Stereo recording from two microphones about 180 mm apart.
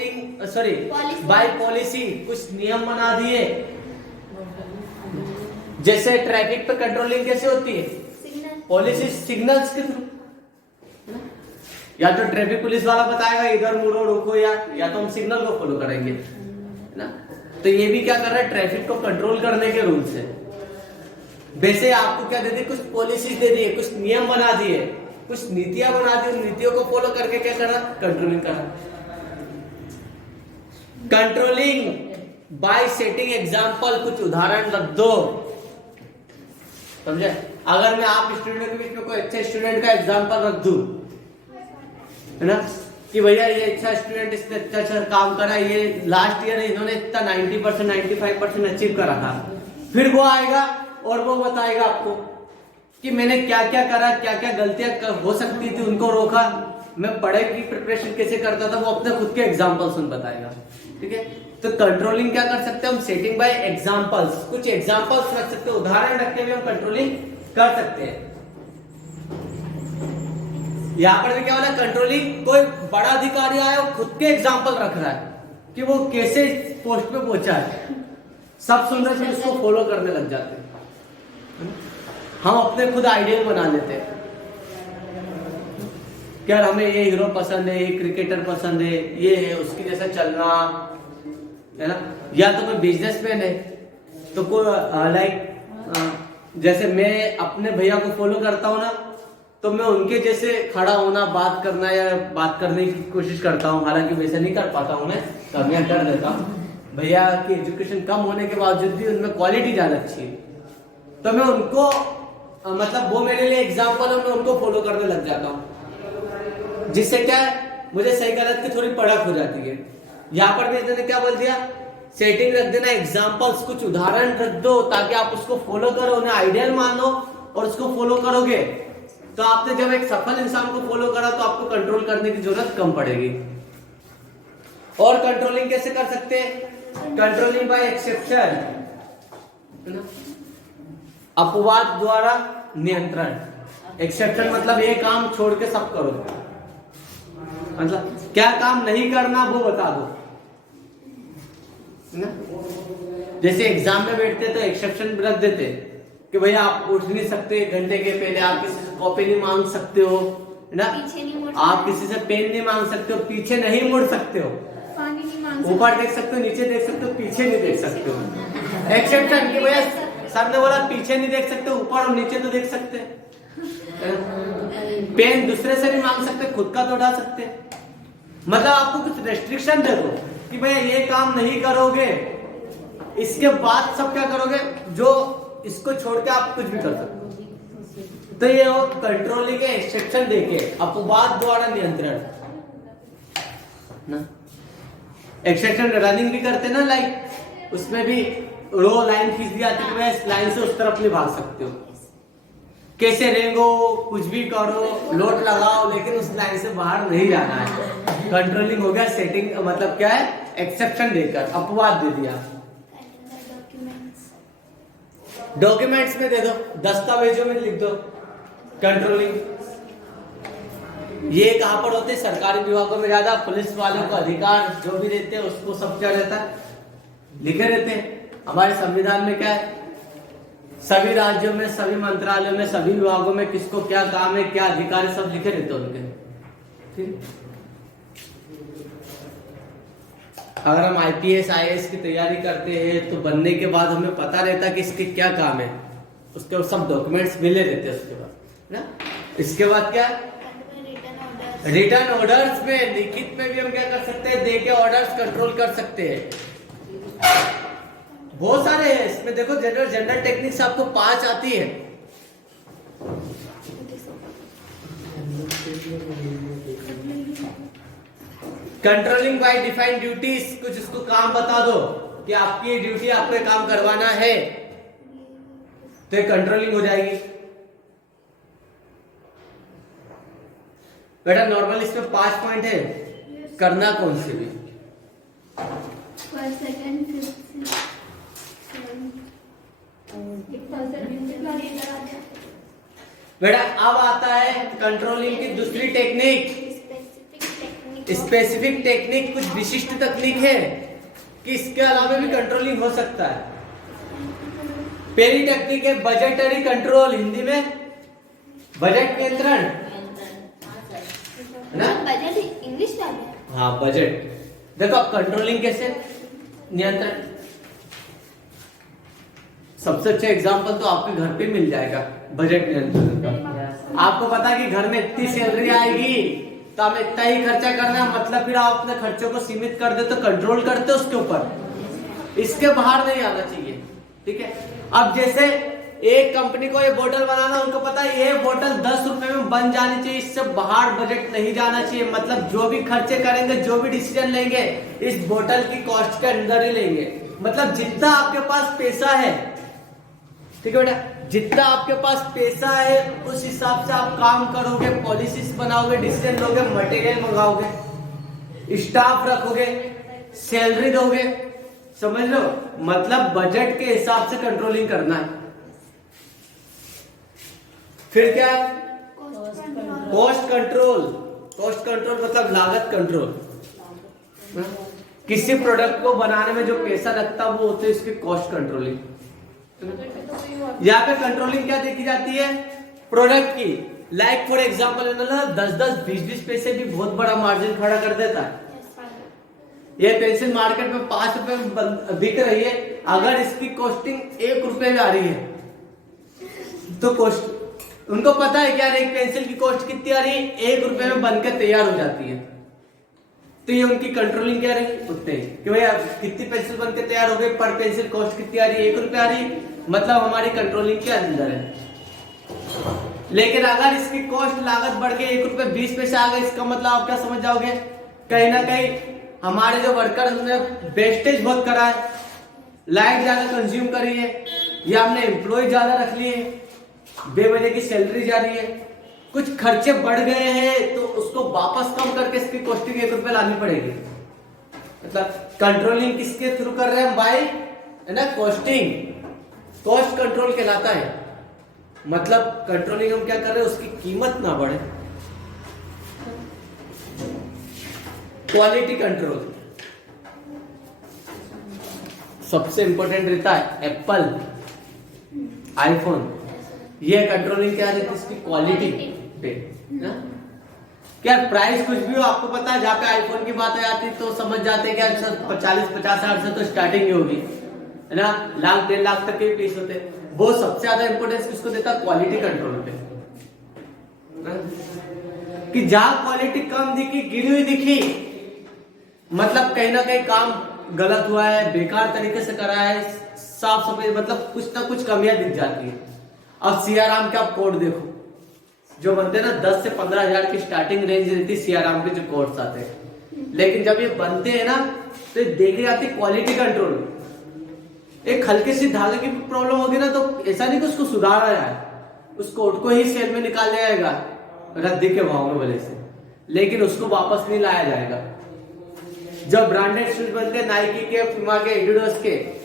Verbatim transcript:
Sorry bye policy कुछ नियम बना दिए, जैसे ट्रैफिक पे कंट्रोलिंग कैसे होती है, पॉलिसी सिग्नल्स के थ्रू, या तो ट्रैफिक पुलिस वाला बताएगा इधर मुड़ो रोको, या या तो हम सिग्नल को फॉलो करेंगे, है ना। तो ये भी क्या कर रहा है, ट्रैफिक को कंट्रोल करने के रूल्स है। वैसे आपको क्या दे दी, कुछ पॉलिसीज दे दी, कुछ नियम बना दिए, कुछ नीतियां बना दी, उन नीतियों को फॉलो करके क्या कर रहा, कंट्रोलिंग कर रहा। कंट्रोलिंग बाय सेटिंग एग्जाम्पल, कुछ उदाहरण रख दो, समझे। अगर मैं आप स्टूडेंट के बीच में कोई अच्छे स्टूडेंट का एग्जाम्पल रख दूं, है ना, कि भैया ये अच्छा स्टूडेंट, इसने अच्छा अच्छा काम करा, ये लास्ट ईयर इन्होंने इतना ninety percent ninety five percent achieve करा था, फिर वो आएगा और वो बताएगा आपको कि मैंने क्या क्या करा, क्या क्या गलतियां हो सकती थी उनको रोका, मैं पढ़ाई की प्रिपरेशन कैसे करता था, वो अपने खुद के एग्जाम्पल्स उन बताएगा, ठीक है। तो कंट्रोलिंग क्या कर सकते हैं हम, सेटिंग बाय एग्जाम्पल्स, कुछ एग्जाम्पल्स रख सकते हैं, उदाहरण रख के भी हम कंट्रोलिंग कर सकते हैं। यहां पर भी क्या होना, कंट्रोलिंग कोई बड़ा अधिकारी आया और खुद के एग्जाम्पल रख रहा है कि वो कैसे पोस्ट पे पहुंचा है, सब सुन रहे थे, उसको फॉलो करने लग जाते हैं, हम अपने खुद आइडियल बना लेते हैं कि यार हमें ये हीरो पसंद है, ये क्रिकेटर पसंद है, ये है उसकी जैसा चलना, है ना। या तो कोई बिजनेसमैन है तो कोई लाइक जैसे मैं अपने भैया को फॉलो करता हूँ ना, तो मैं उनके जैसे खड़ा होना, बात करना या बात करने की कोशिश करता हूँ, हालांकि वैसे नहीं कर पाता हूँ, मैं कमियां कर देता हूँ। भैया की एजुकेशन कम होने के बावजूद भी उनमें क्वालिटी ज्यादा अच्छी है, तो मैं उनको मतलब वो मेरे लिए एग्जाम्पल है, मैं उनको फॉलो करने लग जाता हूँ, जिससे क्या है, मुझे सही गलत की थोड़ी परख हो जाती है। यहाँ पर भी इन्होंने क्या बोल दिया, सेटिंग रख देना, एग्जाम्पल्स, कुछ उदाहरण रख दो, ताकि आप उसको फॉलो करो, उन्हें आइडियल मानो और उसको फॉलो करोगे तो आपने जब एक सफल इंसान को फॉलो करा तो आपको कंट्रोल करने की जरूरत कम पड़ेगी। और कंट्रोलिंग कैसे कर सकते हैं, कंट्रोलिंग बाय एक्सेप्शन, अपवाद द्वारा नियंत्रण। एक्सेप्शन मतलब ये काम छोड़ के सब करो, मतलब क्या काम नहीं करना वो बता दो ना। जैसे एग्जाम में बैठते तो एक्सेप्शन रख देते कि भैया आप उठ नहीं सकते एक घंटे के पहले, आप किसी से कॉपी नहीं मांग सकते हो, है ना, आप किसी से पेन नहीं मांग सकते हो, पीछे नहीं मुड़ सकते हो, ऊपर देख सकते हो, नीचे देख सकते हो, पीछे नहीं देख सकते हो। एक्सेप्शन कि भैया सर ने बोला पीछे नहीं देख सकते, ऊपर और नीचे तो देख सकते हैं। पेन दूसरे से नहीं मांग सकते, खुद का तो उठा सकते। मतलब आपको कुछ रेस्ट्रिक्शन दे दो कि भैया ये काम नहीं करोगे, इसके बाद सब क्या करोगे, जो इसको छोड़ के आप कुछ भी कर सकते हो। तो ये हो कंट्रोलिंग के एक्सेप्शन देके, अपवाद द्वारा नियंत्रण ना। एक्सेप्शन रनिंग भी करते ना, लाइक उसमें भी रो लाइन खींच दी जाती है, इस लाइन से उस तरफ नहीं भाग सकते हो, कैसे रेंगो, कुछ भी करो, लोट लगाओ, लेकिन उस लाइन से बाहर नहीं जाना है। कंट्रोलिंग हो गया सेटिंग, मतलब क्या है, एक्सेप्शन देकर अपवाद दे दिया। डॉक्यूमेंट्स में दे दो, दस्तावेजों में लिख दो कंट्रोलिंग। ये कहां पर होते हैं, सरकारी विभागों में ज्यादा, पुलिस वालों को अधिकार जो भी देते हैं उसको सब क्या रहता है, लिखे रहते हैं। हमारे संविधान में क्या है, सभी राज्यों में, सभी मंत्रालयों में, सभी विभागों में किसको क्या काम है, क्या अधिकार है, सब लिखे रहते हैं उनके, ठीक। अगर हम आईपीएस आईएएस की तैयारी करते हैं तो बनने के बाद हमें पता रहता है कि इसके क्या काम है, उसके सब डॉक्यूमेंट्स मिले रहते हैं उसके बाद ना। इसके बाद क्या, रिटर्न ऑर्डर्स में, लिखित में भी हम क्या कर सकते हैं, दे के ऑर्डर्स कंट्रोल कर सकते हैं। बहुत सारे हैं इसमें, देखो जनरल जनरल टेक्निक्स आपको पांच आती है, कंट्रोलिंग बाय डिफाइंड ड्यूटीज, कुछ इसको काम बता दो कि आपकी ड्यूटी आपको काम करवाना है तो ये कंट्रोलिंग हो जाएगी। बेटा नॉर्मल इसमें पांच पॉइंट है, करना कौन से भी बेटा। अब आता है कंट्रोलिंग की दूसरी टेक्निक, स्पेसिफिक टेक्निक। कुछ विशिष्ट तकनीक है कि इसके अलावा भी कंट्रोलिंग हो सकता है। पहली टेक्निक है बजटरी कंट्रोल, हिंदी में बजट नियंत्रण ना, बजट इंग्लिश में। हाँ बजट। देखो अब कंट्रोलिंग कैसे नियंत्रण, सबसे अच्छा एग्जांपल तो आपके घर पे मिल जाएगा बजट नियंत्रण का। आपको पता कि घर में इतनी सैलरी आएगी तो हमें इतना ही खर्चा करना है, मतलब फिर आप अपने खर्चों को सीमित कर दे तो कंट्रोल करते उसके ऊपर, इसके बाहर नहीं आना चाहिए। ठीक है। अब जैसे एक कंपनी को ये बोतल बनाना, उनको पता है ये बोतल दस रुपए में बन जानी चाहिए, इससे बाहर बजट नहीं जाना चाहिए। मतलब जो भी खर्चे करेंगे, जो भी डिसीजन लेंगे, इस बोतल की कॉस्ट के अंदर ही लेंगे। मतलब जितना आपके पास पैसा है, ठीक है बेटा, जितना आपके पास पैसा है उस हिसाब से आप काम करोगे, पॉलिसीज बनाओगे, डिसीजन लोगे, मटेरियल मंगाओगे, स्टाफ रखोगे, सैलरी दोगे। समझ लो, मतलब बजट के हिसाब से कंट्रोलिंग करना है। फिर क्या है? Cost control. कॉस्ट कंट्रोल मतलब लागत कंट्रोल। किसी प्रोडक्ट को बनाने में जो पैसा लगता है वो होते है इसकी कॉस्ट कंट्रोलिंग। यहाँ पे कंट्रोलिंग क्या देखी जाती है? प्रोडक्ट की। लाइक फॉर एग्जाम्पल दस दस बीस बीस पैसे भी बहुत बड़ा मार्जिन खड़ा कर देता है। ये पेंसिल मार्केट में पांच रुपए में बिक रही है, अगर इसकी कॉस्टिंग एक रुपए में आ रही है तो कॉस्ट, उनको पता है क्या एक पेंसिल की कॉस्ट कितनी आ रही है, एक रुपए में बनकर तैयार हो जाती है। तो ये उनकी कंट्रोलिंग क्या रही उतने कि भैया कितनी पेंसिल बनकर तैयार हो गई, पर पेंसिल कॉस्ट कितनी आ रही है, एक रुपए आ रही, मतलब हमारी कंट्रोलिंग के अंदर है। लेकिन अगर इसकी कॉस्ट लागत बढ़ के एक रुपए बीस पैसे आ गए, इसका मतलब आप क्या समझ जाओगे, कहीं ना कहीं हमारे जो वर्कर ने वेस्टेज बहुत करा है, लाइट ज्यादा कंज्यूम करी है, या हमने एम्प्लॉय ज्यादा रख लिए, बेवजह की सैलरी जा रही है, कुछ खर्चे बढ़ गए हैं, तो उसको वापस कम करके इसकी कॉस्टिंग एक रुपए लानी पड़ेगी। मतलब कंट्रोलिंग किसके थ्रू कर रहे हैं भाई, है ना, कॉस्टिंग। कॉस्ट कंट्रोल कहलाता है। मतलब कंट्रोलिंग हम क्या कर रहे हैं, उसकी कीमत ना बढ़े। क्वालिटी कंट्रोल सबसे इंपॉर्टेंट रहता है। एप्पल, आईफोन, ये कंट्रोलिंग क्या रहती है, इसकी क्वालिटी पे ना। क्या प्राइस कुछ भी हो, आपको पता है, जहाँ पे आईफोन की बात आ जाती तो समझ जाते हैं कि चालीस पचास हजार से तो स्टार्टिंग ही होगी, है ना, लाख डेढ़ लाख तक के पीस होते। वो सबसे ज्यादा इंपोर्टेंस किसको देता है, क्वालिटी कंट्रोल पे। कि जहां क्वालिटी कम दिखी, गिरी हुई दिखी, मतलब कहीं ना कहीं काम गलत हुआ है, बेकार तरीके से करा है, साफ सफाई, मतलब कुछ ना कुछ कमियां दिख जाती है। अब सियाराम के आप कोड देखो, जो बनते हैं ना, दस से पंद्रह हजार की स्टार्टिंग रेंज रहती है सियाराम के जो कोड्स आते हैं। लेकिन जब ये बनते हैं ना तो देखी जाती क्वालिटी कंट्रोल। एक हल्की सी धागे की प्रॉब्लम होगी ना, तो ऐसा नहीं कि उसको सुधार रहा है, उस कोड को ही सेल में निकाल लिया जाएगा रद्दी के भाव में भले से, लेकिन उसको वापस नहीं लाया जाएगा। जब ब्रांडेड शूज बनते हैं नाइकी के, पुमा के, एडिडास के,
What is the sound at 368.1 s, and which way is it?
Speech, 55° right (ahead or behind).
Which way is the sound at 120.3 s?
30° right (ahead or behind).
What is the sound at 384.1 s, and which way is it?
A man's voice, 60° right (ahead or behind).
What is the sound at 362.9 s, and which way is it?
Speech, centre (ahead or behind).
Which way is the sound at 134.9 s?
35° right (ahead or behind).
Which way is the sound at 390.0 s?
10° left (ahead or behind).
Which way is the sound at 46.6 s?
Centre (ahead or behind).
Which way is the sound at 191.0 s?
35° right (ahead or behind).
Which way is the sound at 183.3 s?
5° left (ahead or behind).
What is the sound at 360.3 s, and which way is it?
Speech, centre (ahead or behind).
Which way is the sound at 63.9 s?
20° right (ahead or behind).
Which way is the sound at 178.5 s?
10° right (ahead or behind).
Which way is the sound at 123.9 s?
20° right (ahead or behind).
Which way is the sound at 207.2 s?
Centre (ahead or behind).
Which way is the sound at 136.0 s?
60° right (ahead or behind).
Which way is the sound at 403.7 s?
Centre (ahead or behind).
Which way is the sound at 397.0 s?
15° right (ahead or behind).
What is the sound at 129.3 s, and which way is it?
Speech, centre (ahead or behind).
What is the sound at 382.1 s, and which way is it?
A woman's voice, centre (ahead or behind).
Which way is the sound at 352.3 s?
15° left (ahead or behind).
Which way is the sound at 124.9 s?
Centre (ahead or behind).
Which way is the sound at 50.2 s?
20° left (ahead or behind).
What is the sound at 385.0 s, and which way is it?
Speech, 15° right (ahead or behind).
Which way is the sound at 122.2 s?
60° right (ahead or behind).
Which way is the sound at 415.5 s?
Centre (ahead or behind).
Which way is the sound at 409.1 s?
Centre (ahead or behind).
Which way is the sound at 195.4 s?
5° left (ahead or behind).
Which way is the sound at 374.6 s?
15° right (ahead or behind).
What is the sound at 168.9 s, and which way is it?
Speech, 10° left (ahead or behind).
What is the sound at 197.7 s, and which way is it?
A man's voice, 15° left (ahead or behind).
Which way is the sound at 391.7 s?
15° right (ahead or behind).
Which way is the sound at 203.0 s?
Centre (ahead or behind).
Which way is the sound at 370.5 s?
65° right (ahead or behind).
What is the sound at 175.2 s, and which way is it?
A woman's voice, centre (ahead or behind).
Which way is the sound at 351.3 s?
45° left (ahead or behind).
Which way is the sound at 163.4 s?
10° left (ahead or behind).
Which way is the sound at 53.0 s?
Centre (ahead or behind).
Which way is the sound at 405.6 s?
15° right (ahead or behind).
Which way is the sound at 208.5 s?
15° left (ahead or behind).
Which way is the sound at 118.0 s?
35° right (ahead or behind).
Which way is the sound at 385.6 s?
Centre (ahead or behind).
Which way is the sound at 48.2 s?
10° left (ahead or behind).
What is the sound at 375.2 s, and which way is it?
A woman's voice, centre (ahead or behind).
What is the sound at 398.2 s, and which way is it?
Speech, centre (ahead or behind).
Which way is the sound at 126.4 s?
Centre (ahead or behind).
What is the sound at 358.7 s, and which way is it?
A man's voice, 15° right (ahead or behind).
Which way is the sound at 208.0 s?
5° left (ahead or behind).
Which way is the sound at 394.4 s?
5° right (ahead or behind).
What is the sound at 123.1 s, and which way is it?
Speech, 50° right (ahead or behind).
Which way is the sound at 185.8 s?
15° right (ahead or behind).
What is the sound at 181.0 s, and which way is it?
Speech, 15° left (ahead or behind).